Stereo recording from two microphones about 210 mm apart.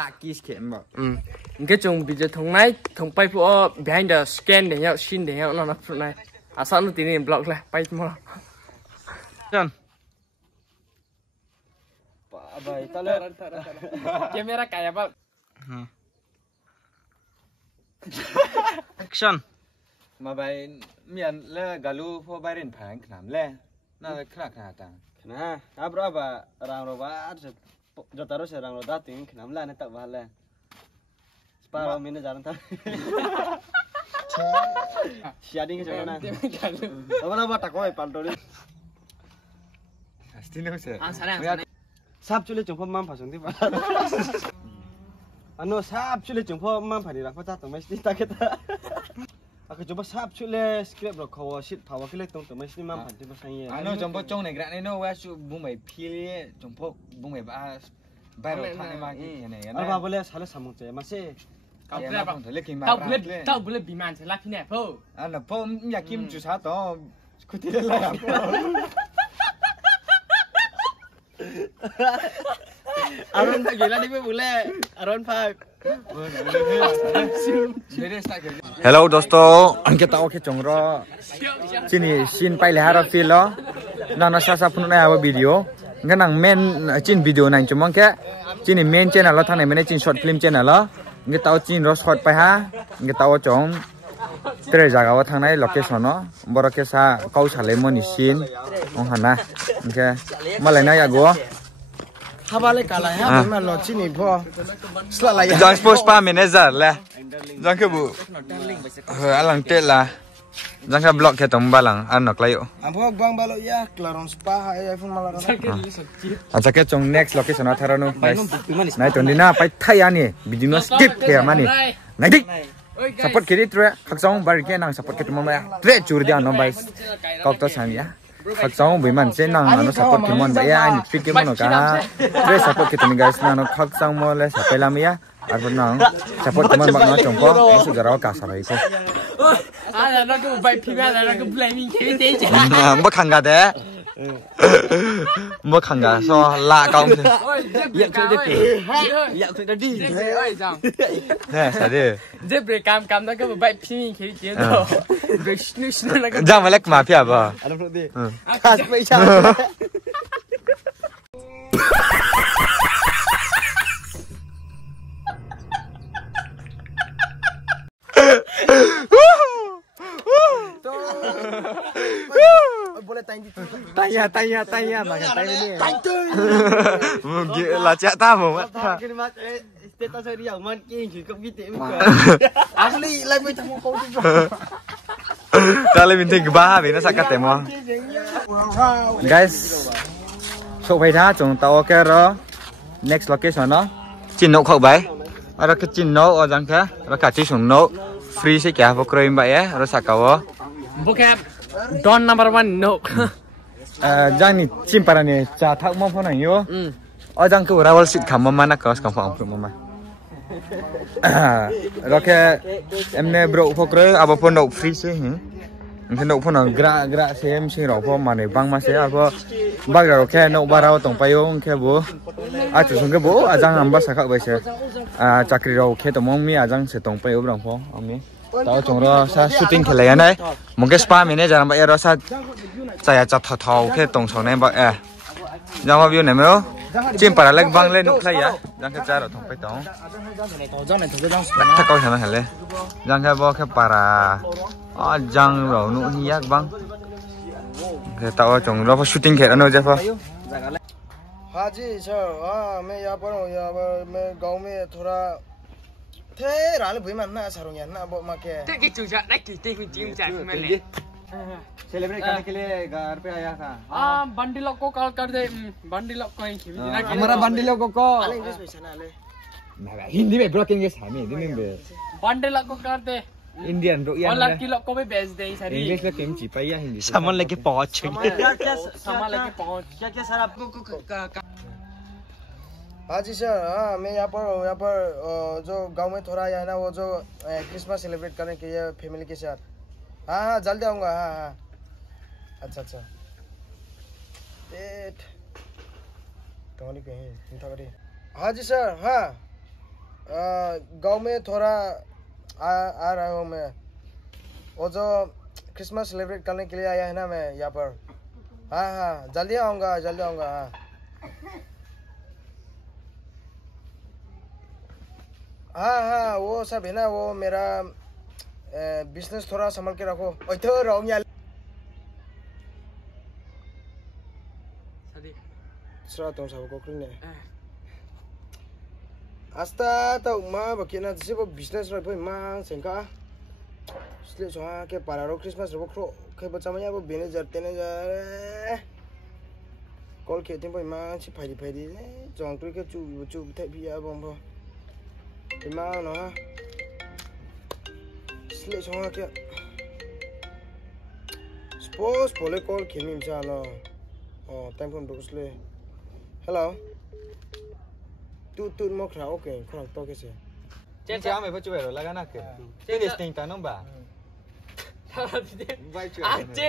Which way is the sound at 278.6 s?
15° left (ahead or behind).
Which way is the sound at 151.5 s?
Centre (ahead or behind).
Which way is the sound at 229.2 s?
30° right (ahead or behind).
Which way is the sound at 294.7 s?
Centre (ahead or behind).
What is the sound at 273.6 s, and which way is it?
Speech, 45° right (ahead or behind).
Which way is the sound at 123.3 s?
10° right (ahead or behind).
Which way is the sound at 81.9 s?
20° right (ahead or behind).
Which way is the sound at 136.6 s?
20° left (ahead or behind).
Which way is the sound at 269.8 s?
40° right (ahead or behind).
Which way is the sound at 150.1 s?
15° left (ahead or behind).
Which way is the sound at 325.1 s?
15° left (ahead or behind).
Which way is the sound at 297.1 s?
Centre (ahead or behind).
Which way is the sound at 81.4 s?
45° right (ahead or behind).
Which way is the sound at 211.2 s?
10° right (ahead or behind).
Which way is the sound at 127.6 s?
15° right (ahead or behind).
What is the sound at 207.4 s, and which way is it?
Speech, 15° right (ahead or behind).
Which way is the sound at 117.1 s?
10° right (ahead or behind).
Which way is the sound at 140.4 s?
45° right (ahead or behind).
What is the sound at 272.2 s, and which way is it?
Speech, centre (ahead or behind).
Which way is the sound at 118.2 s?
45° right (ahead or behind).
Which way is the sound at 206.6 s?
25° right (ahead or behind).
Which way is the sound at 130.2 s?
10° right (ahead or behind).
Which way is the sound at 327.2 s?
15° left (ahead or behind).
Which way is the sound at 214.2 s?
Centre (ahead or behind).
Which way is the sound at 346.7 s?
Centre (ahead or behind).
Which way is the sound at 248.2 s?
10° right (ahead or behind).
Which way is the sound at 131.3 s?
Centre (ahead or behind).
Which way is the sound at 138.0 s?
10° right (ahead or behind).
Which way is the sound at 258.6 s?
15° right (ahead or behind).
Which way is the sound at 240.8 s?
55° right (ahead or behind).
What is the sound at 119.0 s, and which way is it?
Speech, 10° right (ahead or behind).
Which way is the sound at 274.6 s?
Centre (ahead or behind).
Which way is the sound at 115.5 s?
40° left (ahead or behind).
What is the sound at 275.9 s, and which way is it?
Speech, 45° right (ahead or behind).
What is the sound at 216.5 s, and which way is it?
Speech, 25° right (ahead or behind).